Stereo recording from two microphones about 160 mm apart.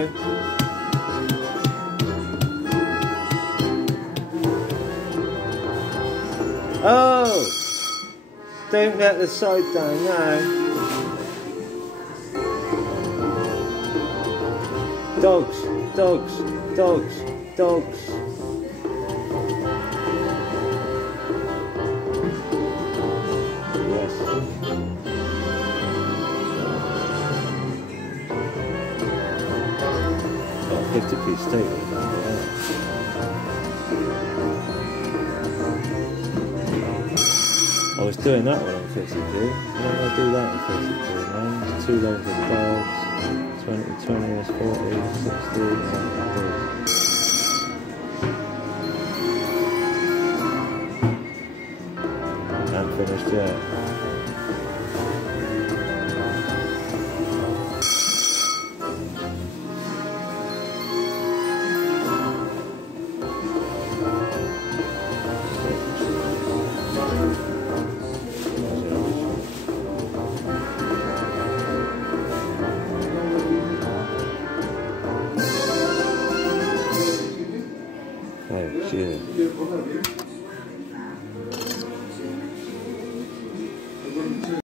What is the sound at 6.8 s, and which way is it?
Music, 10° right (ahead or behind).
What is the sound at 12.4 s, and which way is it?
Music, 25° right (ahead or behind).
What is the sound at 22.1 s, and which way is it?
Music, 30° right (ahead or behind).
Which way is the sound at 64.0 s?
25° right (ahead or behind).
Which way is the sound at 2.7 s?
25° right (ahead or behind).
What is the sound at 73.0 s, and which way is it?
Music, 25° right (ahead or behind).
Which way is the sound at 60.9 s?
25° right (ahead or behind).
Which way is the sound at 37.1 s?
20° right (ahead or behind).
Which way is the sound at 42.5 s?
25° right (ahead or behind).